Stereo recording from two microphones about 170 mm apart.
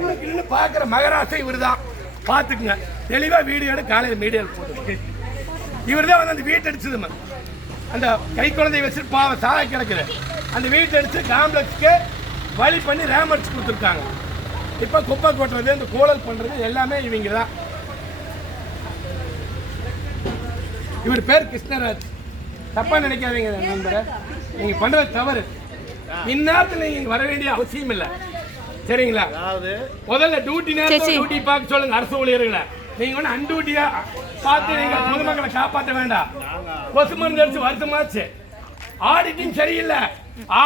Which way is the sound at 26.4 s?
15° left (ahead or behind).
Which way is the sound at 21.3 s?
25° left (ahead or behind).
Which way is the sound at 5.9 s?
10° left (ahead or behind).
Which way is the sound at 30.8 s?
10° right (ahead or behind).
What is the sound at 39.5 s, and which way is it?
A man's voice, centre (ahead or behind).